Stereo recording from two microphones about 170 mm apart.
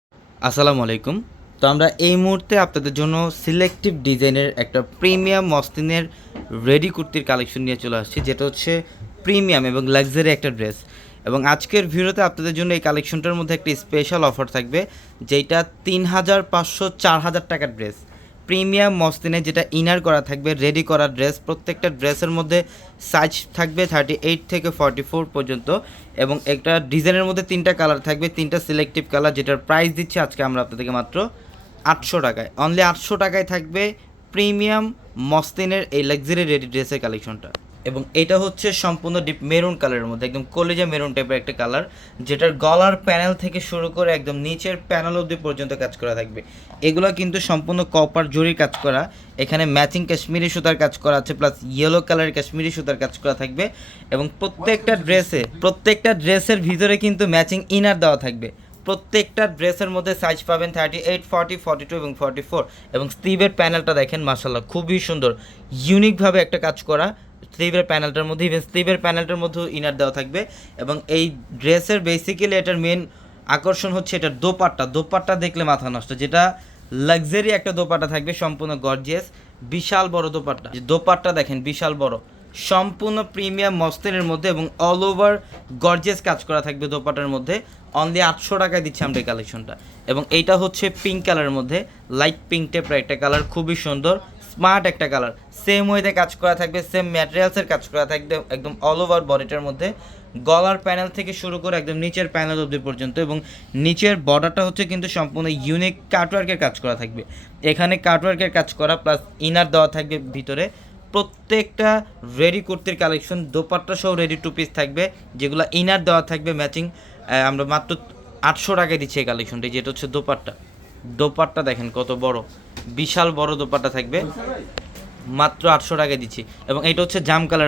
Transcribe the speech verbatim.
আসসালামু আলাইকুম। তো আমরা এই মুহূর্তে আপনাদের জন্য সিলেক্টিভ ডিজাইনের একটা প্রিমিয়াম মসলিনের রেডি কুর্তির কালেকশন নিয়ে চলে আসছি, যেটা হচ্ছে প্রিমিয়াম এবং লাক্সারি একটা ড্রেস। এবং আজকের ভিডিওতে আপনাদের জন্য এই কালেকশনটার মধ্যে একটা স্পেশাল অফার থাকবে, যেটা তিন হাজার পাঁচশো চার হাজার টাকার ড্রেস, প্রিমিয়াম মসলিনে যেটা ইনার করা থাকবে, রেডি করা ড্রেস। প্রত্যেকটা ড্রেসের মধ্যে সাইজ থাকবে থার্টি এইট থেকে ফর্টি ফোর পর্যন্ত, এবং একটা ডিজাইনের মধ্যে তিনটা কালার থাকবে, তিনটা সিলেক্টিভ কালার, যেটার প্রাইস দিচ্ছি আজকে আমরা আপনাদেরকে মাত্র আটশো টাকায়। অনলি আটশো টাকায় থাকবে প্রিমিয়াম মসলিনের এই লাক্সারি রেডি ড্রেসের কালেকশনটা। এবং এটা হচ্ছে সম্পূর্ণ ডিপ মেরুন কালারের মধ্যে, একদম কলেজা মেরুন টাইপের একটা কালার, যেটার গলার প্যানেল থেকে শুরু করে একদম নিচের প্যানেল অবধি পর্যন্ত কাজ করা থাকবে। এগুলো কিন্তু সম্পূর্ণ কপার জরির কাজ করা, এখানে ম্যাচিং কাশ্মীরি সুতার কাজ করা আছে, প্লাস ইয়েলো কালারের কাশ্মীরি সুতার কাজ করা থাকবে। এবং প্রত্যেকটা ড্রেসে প্রত্যেকটা ড্রেসের ভিতরে কিন্তু ম্যাচিং ইনার দেওয়া থাকবে। প্রত্যেকটা ড্রেসের মধ্যে সাইজ পাবেন thirty eight, forty, forty two এবং ফর্টি ফোর। এবং স্লিভের প্যানেলটা দেখেন, মাশাআল্লাহ খুবই সুন্দর, ইউনিকভাবে একটা কাজ করা স্লিভের প্যানেলটার মধ্যে। ইভেন স্লিভের প্যানেলটার মধ্যেও ইনার দেওয়া থাকবে। এবং এই ড্রেসের বেসিক্যালি এটার মেন আকর্ষণ হচ্ছে এটার দোপাট্টা। দোপাট্টা দেখলে মাথা নষ্ট, যেটা লাক্সারি একটা দোপাট্টা থাকবে, সম্পূর্ণ গর্জিয়াস, বিশাল বড় দোপাট্টা। দোপাট্টা দেখেন বিশাল বড়, সম্পূর্ণ প্রিমিয়াম মসলিনের মধ্যে, এবং অল ওভার গর্জিয়াস কাজ করা থাকবে দোপাট্টার মধ্যে। অনলি আটশো টাকায় দিচ্ছি আমরা এই কালেকশনটা। এবং এইটা হচ্ছে পিঙ্ক কালারের মধ্যে, লাইট পিঙ্ক টাইপের একটা কালার, খুবই সুন্দর স্মার্ট একটা কালার। সেম ওয়েতে কাজ করা থাকবে, সেম ম্যাটেরিয়ালসের কাজ করা থাকবে একদম অল ওভার বডিটার মধ্যে, গলার প্যানেল থেকে শুরু করে একদম নিচের প্যানেল অবধি পর্যন্ত। এবং নিচের বর্ডারটা হচ্ছে কিন্তু সম্পূর্ণ ইউনিক কাটওয়ার্কের কাজ করা থাকবে, এখানে কাটওয়ার্কের কাজ করা প্লাস ইনার দেওয়া থাকবে ভিতরে। প্রত্যেকটা রেডি কুর্তির কালেকশন দোপাট্টা সহ রেডি টু পিস থাকবে, যেগুলো ইনার দেওয়া থাকবে ম্যাচিং। আমরা মাত্র আটশো টাকায় দিচ্ছি এই কালেকশনটি, যেটা হচ্ছে দোপাট্টা। দোপাট্টা দেখেন কত বড়, বিশাল বড় দোপাট্টা থাকবে, মাত্র আটশো টাকায় দিচ্ছি। এবং এটা হচ্ছে জাম কালার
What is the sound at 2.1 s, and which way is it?
Speech, 10° left (ahead or behind).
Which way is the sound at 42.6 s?
Centre (ahead or behind).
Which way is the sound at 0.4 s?
5° left (ahead or behind).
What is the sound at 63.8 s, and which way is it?
Speech, 5° left (ahead or behind).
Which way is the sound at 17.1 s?
10° left (ahead or behind).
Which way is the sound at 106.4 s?
10° left (ahead or behind).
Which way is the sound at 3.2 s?
15° left (ahead or behind).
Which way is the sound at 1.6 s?
30° left (ahead or behind).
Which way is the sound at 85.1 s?
Centre (ahead or behind).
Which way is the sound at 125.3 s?
5° right (ahead or behind).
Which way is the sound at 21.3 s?
Centre (ahead or behind).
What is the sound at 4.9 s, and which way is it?
Speech, 10° left (ahead or behind).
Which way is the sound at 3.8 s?
30° left (ahead or behind).